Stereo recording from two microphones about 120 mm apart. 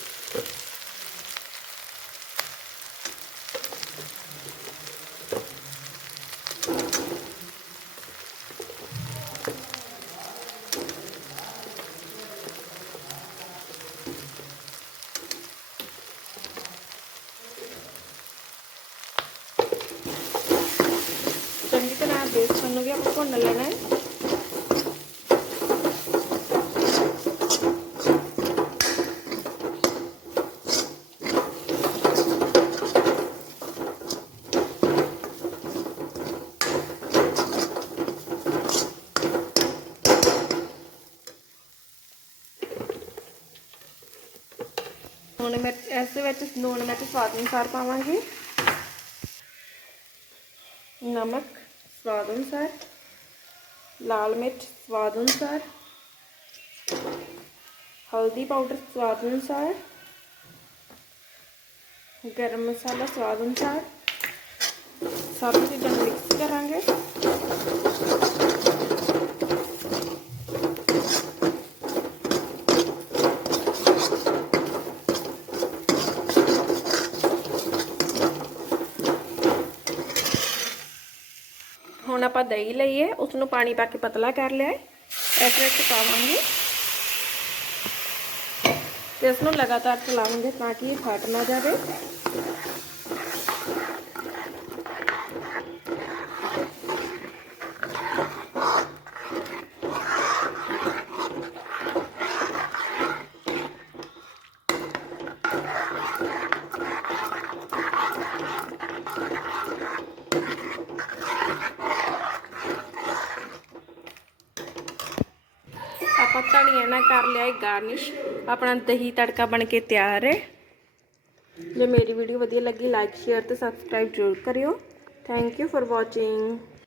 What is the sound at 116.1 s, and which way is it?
Children playing, 10° left (ahead or behind).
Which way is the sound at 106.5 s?
5° right (ahead or behind).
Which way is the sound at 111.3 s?
10° right (ahead or behind).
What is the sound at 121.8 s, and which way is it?
A woman's voice, 30° left (ahead or behind).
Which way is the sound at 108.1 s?
Centre (ahead or behind).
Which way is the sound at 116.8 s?
15° left (ahead or behind).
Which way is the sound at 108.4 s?
Centre (ahead or behind).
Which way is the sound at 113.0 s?
30° right (ahead or behind).